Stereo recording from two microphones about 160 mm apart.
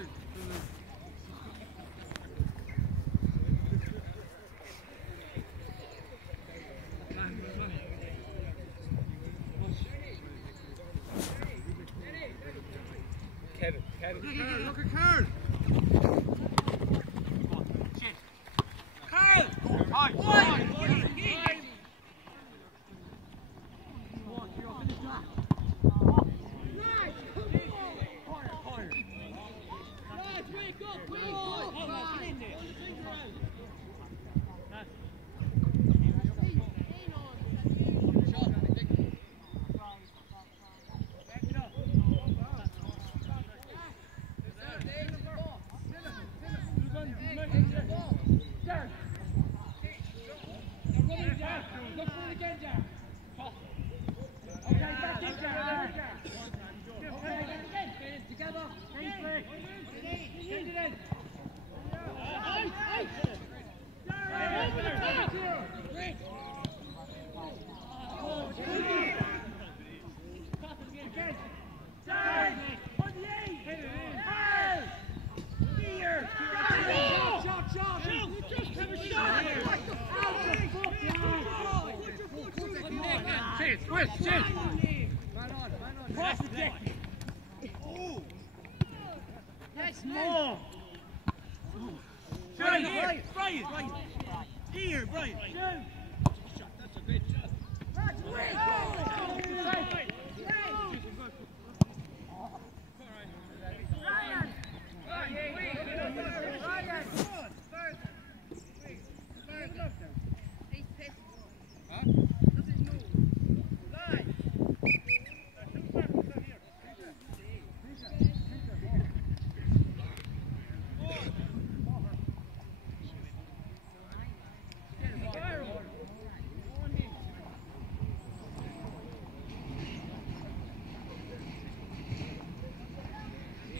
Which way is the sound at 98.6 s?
30° right (ahead or behind).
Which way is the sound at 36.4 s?
30° right (ahead or behind).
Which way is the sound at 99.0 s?
45° right (ahead or behind).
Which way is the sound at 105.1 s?
5° left (ahead or behind).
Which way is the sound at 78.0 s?
40° left (ahead or behind).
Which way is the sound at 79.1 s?
10° right (ahead or behind).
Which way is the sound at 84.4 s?
35° right (ahead or behind).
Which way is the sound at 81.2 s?
40° right (ahead or behind).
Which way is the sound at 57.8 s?
5° right (ahead or behind).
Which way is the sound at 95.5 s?
20° right (ahead or behind).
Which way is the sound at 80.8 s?
60° right (ahead or behind).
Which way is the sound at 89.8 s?
25° right (ahead or behind).